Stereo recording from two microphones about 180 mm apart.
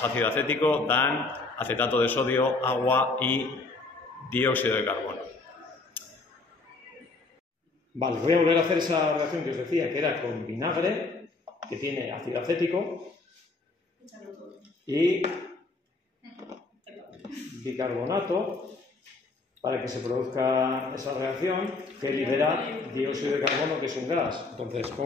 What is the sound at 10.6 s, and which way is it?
A man's voice, 20° right (ahead or behind).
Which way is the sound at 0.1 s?
10° left (ahead or behind).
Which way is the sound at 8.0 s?
30° right (ahead or behind).